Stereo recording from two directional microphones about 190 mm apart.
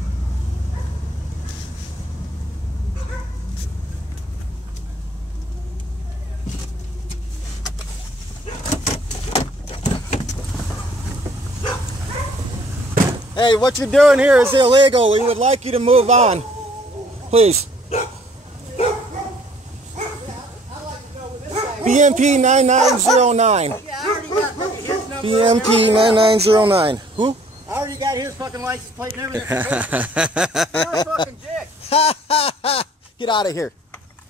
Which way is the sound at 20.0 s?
35° right (ahead or behind).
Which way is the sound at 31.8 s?
30° left (ahead or behind).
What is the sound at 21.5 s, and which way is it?
Speech, 40° right (ahead or behind).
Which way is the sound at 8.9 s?
30° left (ahead or behind).